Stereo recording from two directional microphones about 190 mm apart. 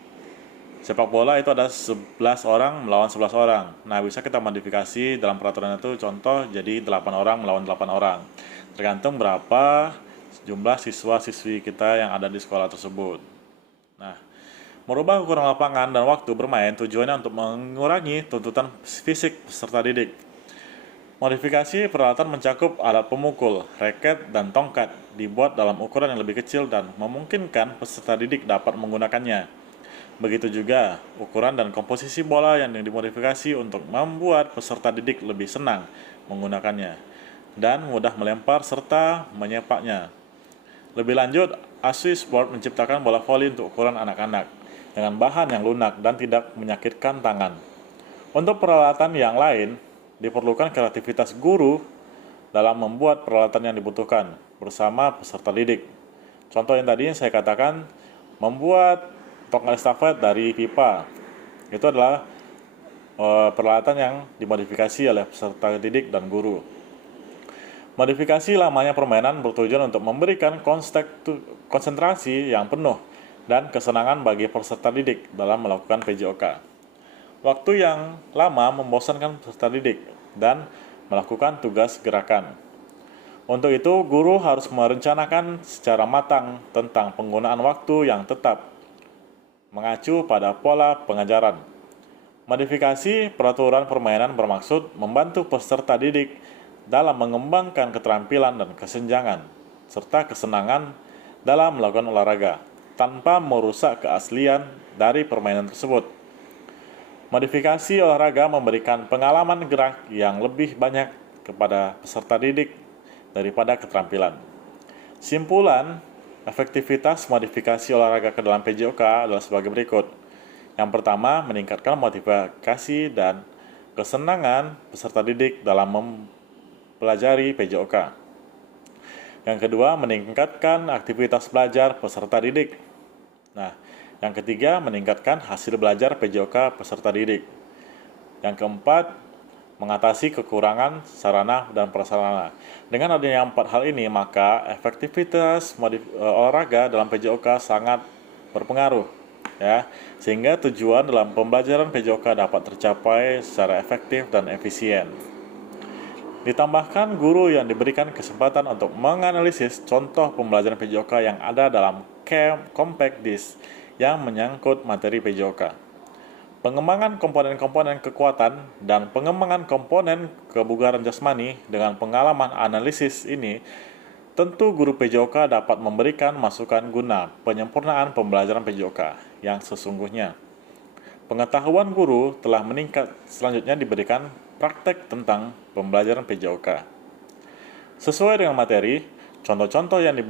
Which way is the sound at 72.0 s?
15° right (ahead or behind).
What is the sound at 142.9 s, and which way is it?
Speech, 20° right (ahead or behind).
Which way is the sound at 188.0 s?
25° right (ahead or behind).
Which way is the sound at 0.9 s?
25° right (ahead or behind).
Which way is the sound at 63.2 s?
15° right (ahead or behind).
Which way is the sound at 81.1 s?
20° right (ahead or behind).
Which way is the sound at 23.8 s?
30° right (ahead or behind).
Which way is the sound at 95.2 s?
15° right (ahead or behind).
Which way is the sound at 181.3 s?
25° right (ahead or behind).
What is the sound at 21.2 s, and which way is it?
Speech, 30° right (ahead or behind).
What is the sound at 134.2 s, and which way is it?
Speech, 20° right (ahead or behind).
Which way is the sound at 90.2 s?
20° right (ahead or behind).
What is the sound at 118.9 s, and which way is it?
Speech, 20° right (ahead or behind).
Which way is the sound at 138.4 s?
20° right (ahead or behind).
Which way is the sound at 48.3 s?
20° right (ahead or behind).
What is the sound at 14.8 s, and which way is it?
Speech, 30° right (ahead or behind).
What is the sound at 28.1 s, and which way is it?
A man's voice, 30° right (ahead or behind).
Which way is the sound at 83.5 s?
20° right (ahead or behind).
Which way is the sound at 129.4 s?
20° right (ahead or behind).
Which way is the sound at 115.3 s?
20° right (ahead or behind).